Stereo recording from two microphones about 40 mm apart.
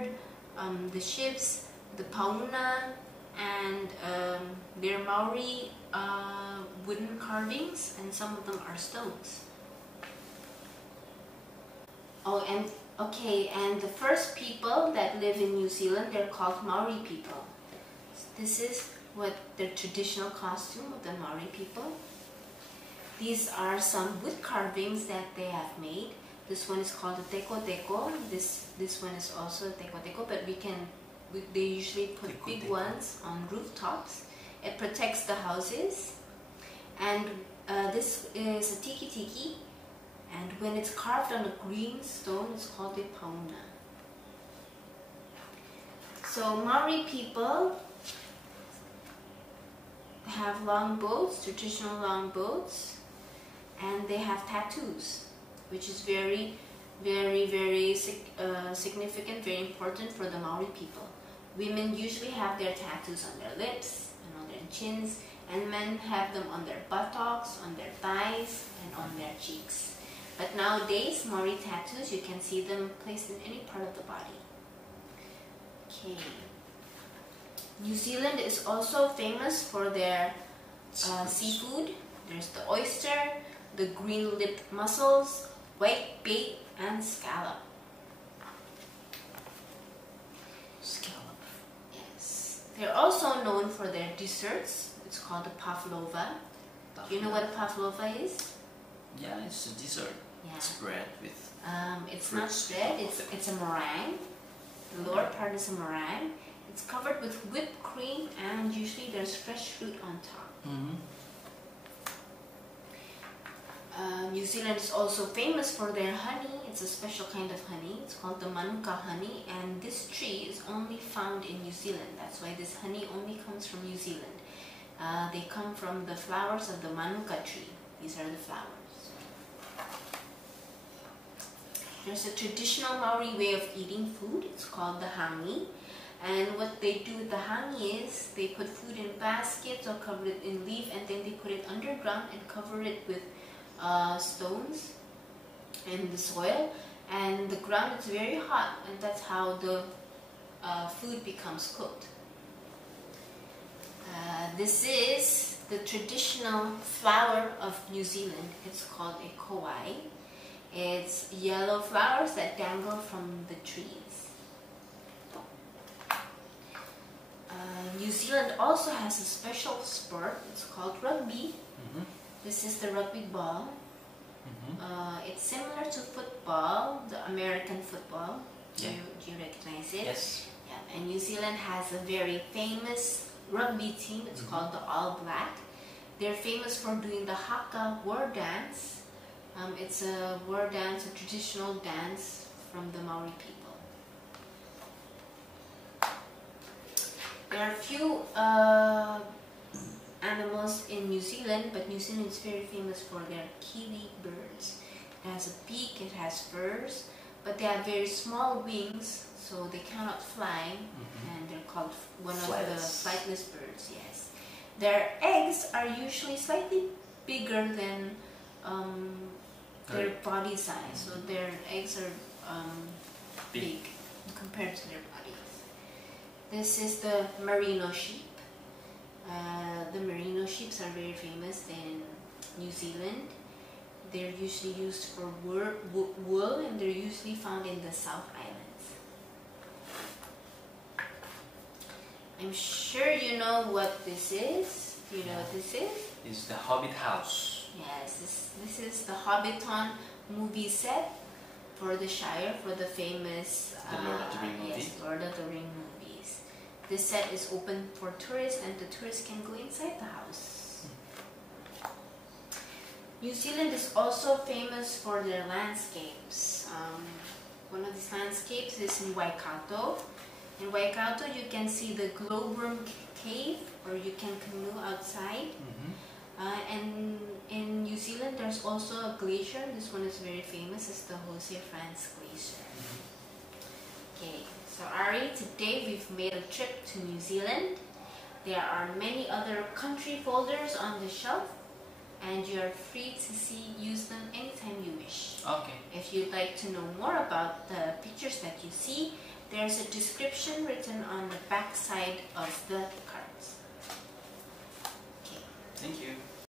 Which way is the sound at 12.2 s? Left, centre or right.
Centre.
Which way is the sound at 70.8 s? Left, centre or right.
Centre.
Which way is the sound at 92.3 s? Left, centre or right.
Centre.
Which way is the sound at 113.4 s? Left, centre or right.
Centre.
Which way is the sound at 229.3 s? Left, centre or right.
Centre.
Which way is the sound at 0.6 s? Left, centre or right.
Centre.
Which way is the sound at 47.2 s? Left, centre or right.
Centre.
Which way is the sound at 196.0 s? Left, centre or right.
Right.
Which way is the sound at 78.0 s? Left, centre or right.
Centre.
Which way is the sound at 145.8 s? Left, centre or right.
Centre.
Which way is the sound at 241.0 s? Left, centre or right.
Right.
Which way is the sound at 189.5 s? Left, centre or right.
Centre.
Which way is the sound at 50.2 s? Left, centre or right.
Centre.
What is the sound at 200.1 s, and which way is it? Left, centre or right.
A woman's voice, centre.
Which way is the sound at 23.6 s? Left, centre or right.
Centre.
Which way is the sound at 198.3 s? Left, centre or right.
Centre.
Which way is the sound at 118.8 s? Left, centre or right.
Centre.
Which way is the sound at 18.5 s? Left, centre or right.
Centre.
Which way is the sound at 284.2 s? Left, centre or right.
Centre.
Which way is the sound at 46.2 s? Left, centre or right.
Centre.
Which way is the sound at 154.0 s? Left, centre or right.
Centre.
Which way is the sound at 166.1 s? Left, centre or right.
Right.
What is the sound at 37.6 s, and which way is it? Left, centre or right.
Speech, centre.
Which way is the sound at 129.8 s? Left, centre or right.
Centre.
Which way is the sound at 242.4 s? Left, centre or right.
Centre.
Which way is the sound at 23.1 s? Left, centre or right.
Centre.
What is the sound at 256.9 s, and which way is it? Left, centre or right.
Speech, centre.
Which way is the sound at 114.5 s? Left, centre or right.
Centre.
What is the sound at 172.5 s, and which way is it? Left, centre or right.
A woman's voice, centre.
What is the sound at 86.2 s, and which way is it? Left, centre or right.
A woman's voice, centre.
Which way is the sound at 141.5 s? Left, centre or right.
Centre.